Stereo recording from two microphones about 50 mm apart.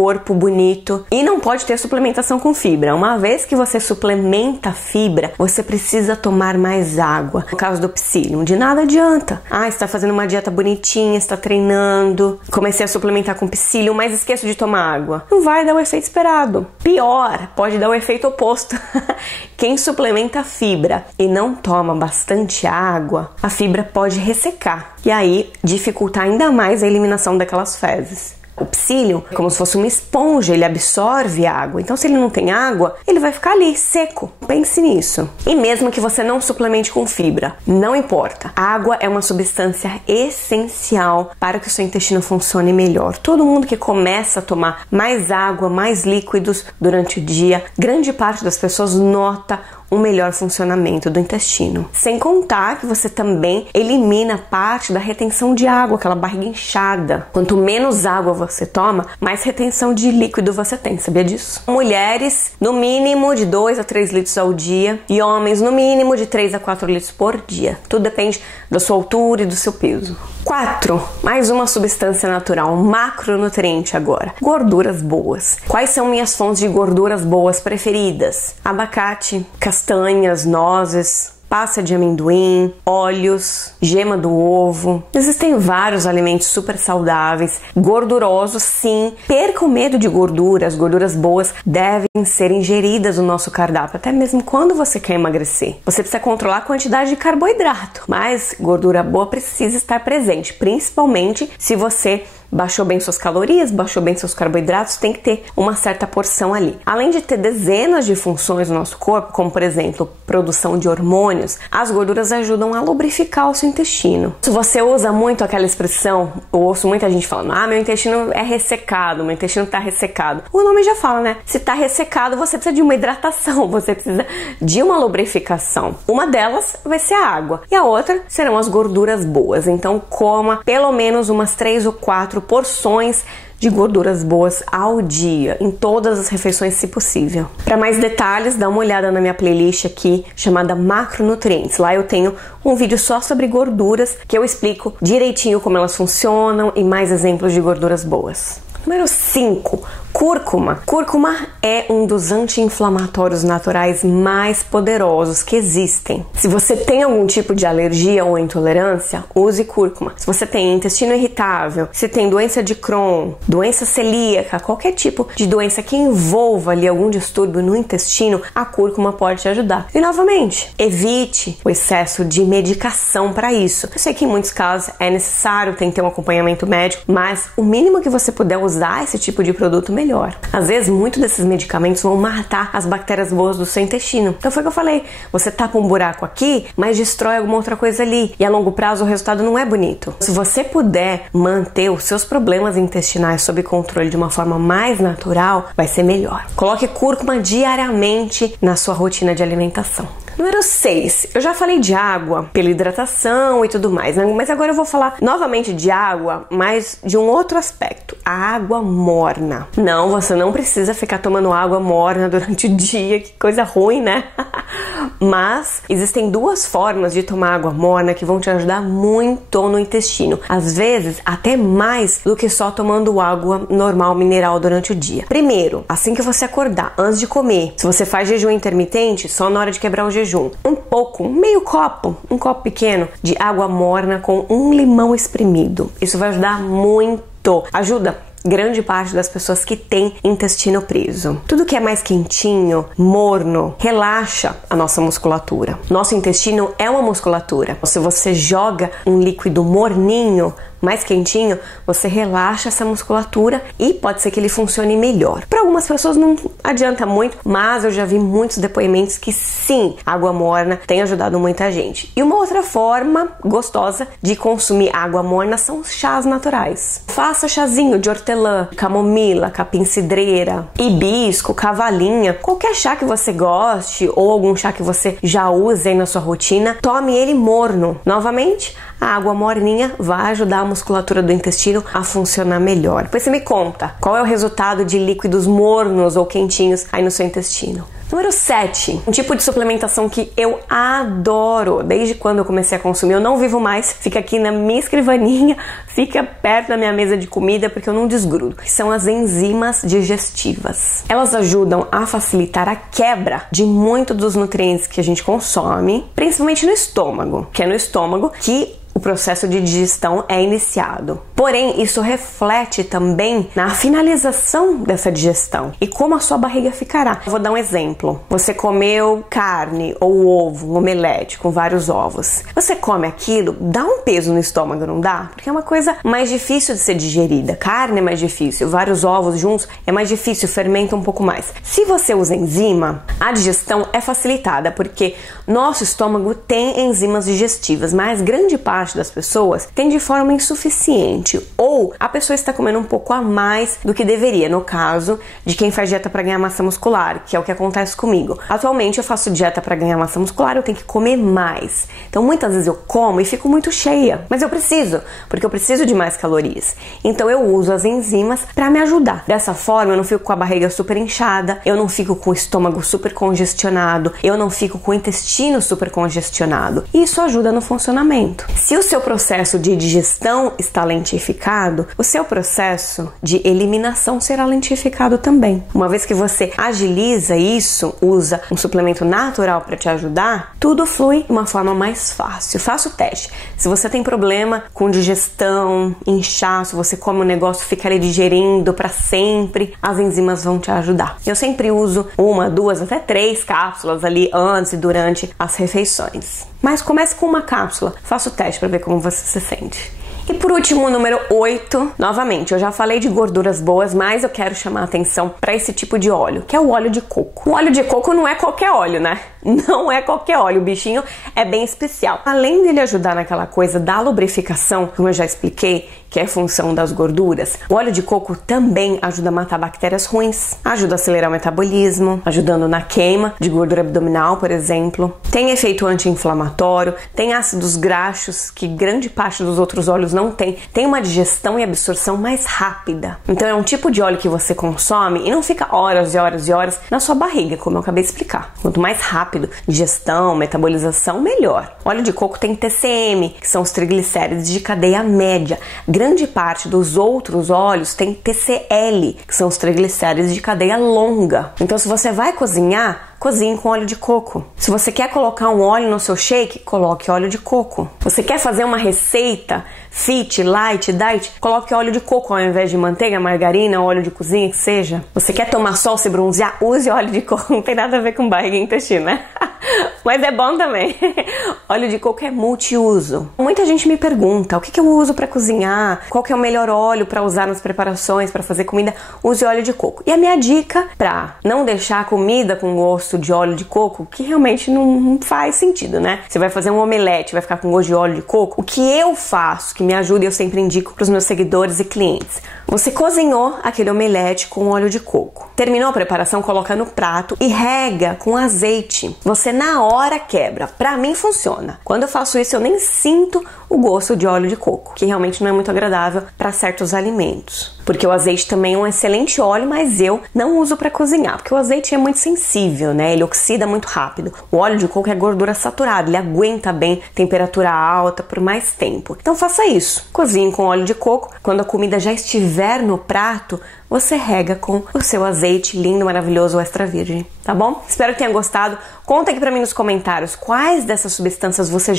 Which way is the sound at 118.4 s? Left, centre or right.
Left.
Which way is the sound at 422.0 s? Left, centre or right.
Left.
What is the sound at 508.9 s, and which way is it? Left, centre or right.
A woman's voice, left.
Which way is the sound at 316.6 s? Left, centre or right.
Left.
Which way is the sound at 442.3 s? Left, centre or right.
Left.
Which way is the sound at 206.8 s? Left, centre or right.
Left.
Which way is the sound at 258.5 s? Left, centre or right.
Left.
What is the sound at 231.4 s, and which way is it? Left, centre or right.
A woman's voice, left.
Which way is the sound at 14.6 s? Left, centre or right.
Left.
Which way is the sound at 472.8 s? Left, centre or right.
Left.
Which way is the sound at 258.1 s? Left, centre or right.
Left.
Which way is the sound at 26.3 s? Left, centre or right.
Left.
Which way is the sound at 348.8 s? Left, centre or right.
Left.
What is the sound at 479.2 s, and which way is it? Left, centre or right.
A woman's voice, left.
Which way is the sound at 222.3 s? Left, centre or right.
Left.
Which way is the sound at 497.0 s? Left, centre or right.
Left.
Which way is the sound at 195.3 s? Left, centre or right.
Left.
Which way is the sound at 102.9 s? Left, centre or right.
Left.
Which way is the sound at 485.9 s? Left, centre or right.
Left.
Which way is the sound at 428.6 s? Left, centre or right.
Left.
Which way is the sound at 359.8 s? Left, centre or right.
Left.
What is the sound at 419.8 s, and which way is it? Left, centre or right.
A woman's voice, left.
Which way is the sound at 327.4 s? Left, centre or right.
Left.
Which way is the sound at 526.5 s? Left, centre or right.
Left.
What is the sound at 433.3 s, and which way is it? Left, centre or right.
Speech, left.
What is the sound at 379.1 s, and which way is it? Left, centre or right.
Speech, left.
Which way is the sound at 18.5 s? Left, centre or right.
Left.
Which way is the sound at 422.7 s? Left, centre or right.
Left.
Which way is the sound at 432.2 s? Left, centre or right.
Left.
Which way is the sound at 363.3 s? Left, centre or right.
Left.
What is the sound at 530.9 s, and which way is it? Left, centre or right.
A woman's voice, left.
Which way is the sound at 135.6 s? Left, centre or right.
Left.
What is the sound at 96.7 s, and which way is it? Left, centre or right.
Speech, left.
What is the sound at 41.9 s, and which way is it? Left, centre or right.
Speech, left.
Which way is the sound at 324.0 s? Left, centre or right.
Left.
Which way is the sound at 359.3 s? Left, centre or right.
Left.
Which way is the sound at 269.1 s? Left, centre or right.
Left.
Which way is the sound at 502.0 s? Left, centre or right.
Left.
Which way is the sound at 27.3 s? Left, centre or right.
Left.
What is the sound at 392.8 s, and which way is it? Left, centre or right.
Speech, left.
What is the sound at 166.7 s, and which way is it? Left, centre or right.
Speech, left.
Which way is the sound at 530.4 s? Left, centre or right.
Left.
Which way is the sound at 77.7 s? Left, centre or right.
Left.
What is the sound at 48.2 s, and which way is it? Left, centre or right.
Speech, left.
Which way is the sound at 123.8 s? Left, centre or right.
Left.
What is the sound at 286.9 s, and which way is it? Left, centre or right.
A woman's voice, left.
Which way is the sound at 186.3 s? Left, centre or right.
Left.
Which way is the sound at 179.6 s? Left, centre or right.
Left.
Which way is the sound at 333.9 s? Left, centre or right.
Left.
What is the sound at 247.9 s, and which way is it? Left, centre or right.
Speech, left.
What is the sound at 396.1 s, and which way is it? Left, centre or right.
Speech, left.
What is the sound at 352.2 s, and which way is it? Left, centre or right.
Speech, left.